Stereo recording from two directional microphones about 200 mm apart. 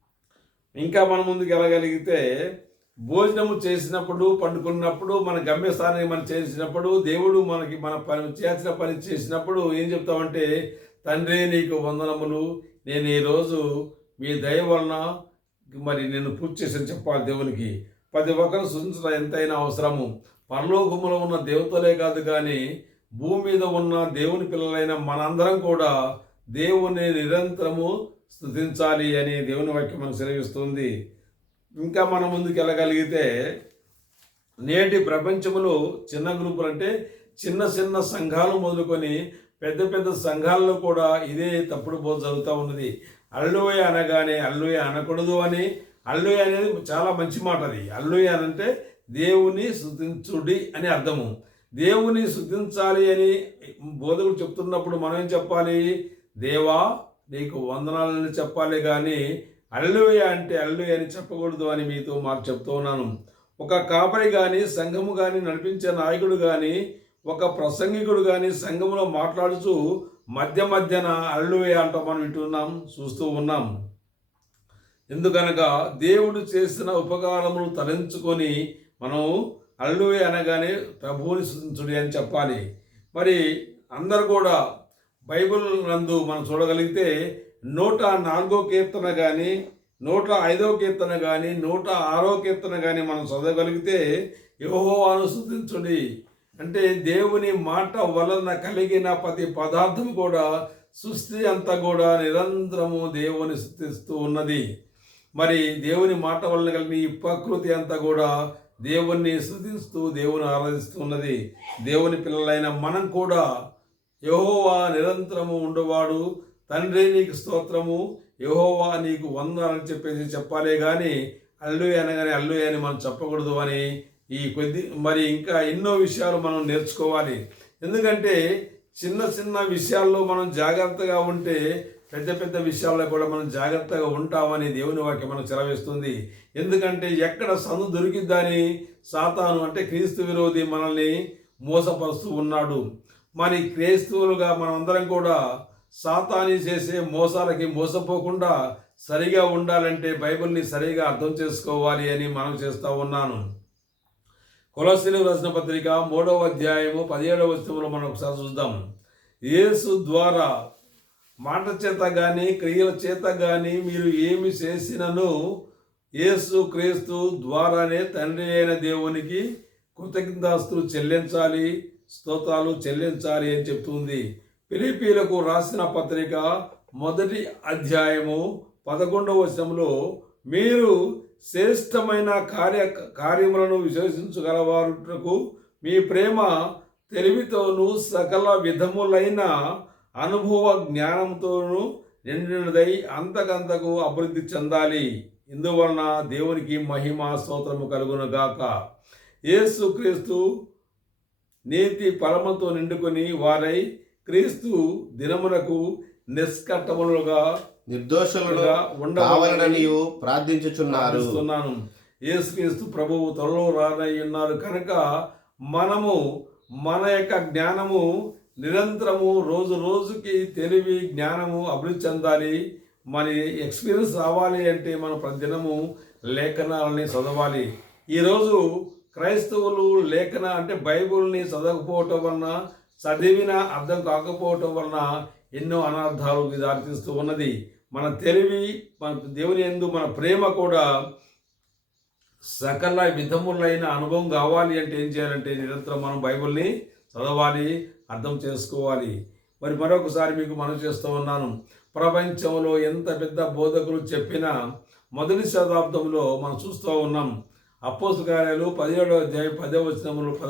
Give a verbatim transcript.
ఇంకా మన ముందుకు వెళ్ళగలిగితే భోజనము చేసినప్పుడు, పండుకున్నప్పుడు, మన గమ్యస్థానాన్ని మనం చేసినప్పుడు, దేవుడు మనకి మన పని చేసిన పని చేసినప్పుడు ఏం చెప్తామంటే, తండ్రి నీకు వందనములు, నేను ఈరోజు మీ దయ వలన మరి నేను పూజ చేసి చెప్పాలి దేవునికి. ప్రతి ఒక్కరు సృష్టించడం ఎంతైనా అవసరము. పరలోకములో ఉన్న దేవతలే కాదు కానీ భూమి మీద ఉన్న దేవుని పిల్లలైన మనందరం కూడా దేవుని నిరంతరము స్తుతించాలి అని దేవుని వాక్యం మనకు సెలవిస్తుంది. ఇంకా మనం ముందుకు వెళ్ళగలిగితే నేటి ప్రపంచంలో చిన్న గ్రూపులు అంటే చిన్న చిన్న సంఘాలు మొదలుకొని పెద్ద పెద్ద సంఘాల్లో కూడా ఇదే తప్పుడు బోధ జరుగుతూ ఉన్నది. హల్లెలూయా అనగానే హల్లెలూయా అనకూడదు అని, హల్లెలూయా అనేది చాలా మంచి మాట. అది హల్లెలూయా అంటే దేవుని స్తుతించుడి అని అర్థము. దేవుని స్తుతించాలి అని బోధకులు చెప్తున్నప్పుడు మనం ఏం చెప్పాలి? దేవా నీకు వందనాలని చెప్పాలి కానీ హల్లెలూయా అంటే హల్లెలూయా అని చెప్పకూడదు అని మీతో మాకు చెప్తూ ఉన్నాను. ఒక కాపరి కానీ, సంఘము కానీ నడిపించే నాయకుడు కానీ, ఒక ప్రసంగికుడు కానీ సంఘములో మాట్లాడుతూ మధ్య మధ్యన హల్లెలూయా అంటూ మనం వింటున్నాం, చూస్తూ ఉన్నాం. ఎందుకనగా దేవుడు చేసిన ఉపకారములు తలంచుకొని మనం హల్లెలూయా అనగానే ప్రభువుని స్తుతించుడి అని చెప్పాలి. మరి అందరు కూడా బైబిల్ నందు మనం చూడగలిగితే నూట నాలుగో కీర్తన కానీ, నూట ఐదో కీర్తన కానీ, నూట ఆరో కీర్తన కానీ మనం చదవగలిగితే యెహోవాను స్తుతించుడి అంటే దేవుని మాట వలన కలిగిన ప్రతి పదార్థం కూడా సృష్టి అంతా కూడా నిరంతరము దేవుని స్తుతిస్తూ ఉన్నది. మరి దేవుని మాట వలన కలిగిన ఈ ప్రకృతి అంతా కూడా దేవుణ్ణి స్తుతిస్తూ దేవుని ఆరాధిస్తూ ఉన్నది. దేవుని పిల్లలైన మనం కూడా యెహోవా నిరంతరము ఉండవాడు, తండ్రి నీకు స్తోత్రము, యెహోవా నీకు వందనాలని చెప్పేసి చెప్పాలే కానీ హల్లెలూయా అనగానే హల్లెలూయా అని మనం చెప్పకూడదు అని ఈ కొద్ది మరి ఇంకా ఎన్నో విషయాలు మనం నేర్చుకోవాలి. ఎందుకంటే చిన్న చిన్న విషయాల్లో మనం జాగ్రత్తగా ఉంటే పెద్ద పెద్ద విషయాల్లో కూడా మనం జాగ్రత్తగా ఉంటామని దేవుని వాక్యం మనకు సెలవిస్తుంది. ఎందుకంటే ఎక్కడ సందు దొరికిద్దని సాతాను అంటే క్రీస్తు విరోధి మనల్ని మోసపరుస్తూ ఉన్నాడు. మరి క్రైస్తవులుగా మనమందరం కూడా సాతాను చేసే మోసాలకి మోసపోకుండా సరిగా ఉండాలంటే బైబిల్ని సరిగా అర్థం చేసుకోవాలి అని మనం చేస్తూ ఉన్నాను. కొలస్సీయులకు రాసిన పత్రిక మూడవ అధ్యాయము పదిహేడవ వచనంలో మనం ఒకసారి చూద్దాం. యేసు ద్వారా మాట చేత కానీ క్రియల చేత కానీ మీరు ఏమి చేసినను యేసు క్రీస్తు ద్వారానే తండ్రి అయిన దేవునికి కృతజ్ఞతాస్తులు చెల్లించాలి, స్తోత్రాలు చెల్లించాలి అని చెప్తుంది. ఫిలిప్పీయులకు రాసిన పత్రిక మొదటి అధ్యాయము పదకొండవ వచనంలో మీరు శ్రేష్టమైన కార్య కార్యములను విశ్వసించగలవారుటకు మీ ప్రేమ తెలివితోనూ సకల విధములైన అనుభవ జ్ఞానంతోనూ నిండినదై అంతకంతకు అభివృద్ధి చెందాలి. ఇందువలన దేవునికి మహిమ స్తోత్రము కలుగునుగాక. యేసు క్రీస్తు నీతి పరమతో నిండుకొని వారై క్రీస్తు దినమునకు నిష్కట్టములుగా నిర్దోషులుగా ఉండవాలని ప్రార్థించుచున్నారు. యేసుక్రీస్తు ప్రభువు త్వరలో రానై ఉన్నారు కనుక మనము మన యొక్క జ్ఞానము నిరంతరము రోజు రోజుకి తెలివి జ్ఞానము అభివృద్ధి చెందాలి. మరి ఎక్స్పీరియన్స్ రావాలి అంటే మనం ప్రతిదినము లేఖనాలని చదవాలి. ఈరోజు క్రైస్తవులు లేఖన అంటే బైబిల్ని చదవకపోవటం వలన, చదివిన అర్థం కాకపోవటం వలన ఎన్నో అనర్థాలకు దారితీస్తూ ఉన్నది. మన తెలివి, మన దేవుని యందు మన ప్రేమ కూడా సకల విధములైన అనుభవం కావాలి అంటే ఏం చేయాలంటే నిరంతరం మనం బైబిల్ని చదవాలి, అర్థం చేసుకోవాలి. మరి మరొకసారి మీకు మనం చేస్తూ ఉన్నాను, ప్రపంచంలో ఎంత పెద్ద బోధకులు చెప్పినా మొదటి శతాబ్దంలో మనం చూస్తూ ఉన్నాం. అపోస్తల కార్యాలు పదిహేడవ అధ్యాయం పదవ వచనములు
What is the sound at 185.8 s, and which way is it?
Mantra, 5° left (ahead or behind).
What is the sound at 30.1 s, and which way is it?
Speech, 5° left (ahead or behind).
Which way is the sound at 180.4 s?
5° left (ahead or behind).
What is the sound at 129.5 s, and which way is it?
A man's voice, 5° left (ahead or behind).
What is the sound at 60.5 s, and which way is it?
Speech, 5° left (ahead or behind).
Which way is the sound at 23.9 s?
5° left (ahead or behind).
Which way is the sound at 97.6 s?
5° left (ahead or behind).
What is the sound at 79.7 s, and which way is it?
A man's voice, 5° left (ahead or behind).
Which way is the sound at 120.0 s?
5° left (ahead or behind).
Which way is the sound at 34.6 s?
5° left (ahead or behind).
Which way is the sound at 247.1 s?
5° left (ahead or behind).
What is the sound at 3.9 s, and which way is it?
A man's voice, 5° left (ahead or behind).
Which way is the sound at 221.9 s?
5° left (ahead or behind).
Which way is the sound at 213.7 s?
5° left (ahead or behind).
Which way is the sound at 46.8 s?
5° left (ahead or behind).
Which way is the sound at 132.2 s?
5° left (ahead or behind).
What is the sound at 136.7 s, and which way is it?
A man's voice, 5° left (ahead or behind).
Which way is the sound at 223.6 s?
5° left (ahead or behind).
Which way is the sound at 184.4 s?
5° left (ahead or behind).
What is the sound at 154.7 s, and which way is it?
A man's voice, 5° left (ahead or behind).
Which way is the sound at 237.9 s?
5° left (ahead or behind).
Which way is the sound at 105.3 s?
5° left (ahead or behind).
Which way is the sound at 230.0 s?
5° left (ahead or behind).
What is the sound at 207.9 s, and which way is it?
A man's voice, 25° right (ahead or behind).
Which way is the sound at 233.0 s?
5° left (ahead or behind).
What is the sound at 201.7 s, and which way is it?
A man's voice, 5° left (ahead or behind).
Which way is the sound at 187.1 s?
5° left (ahead or behind).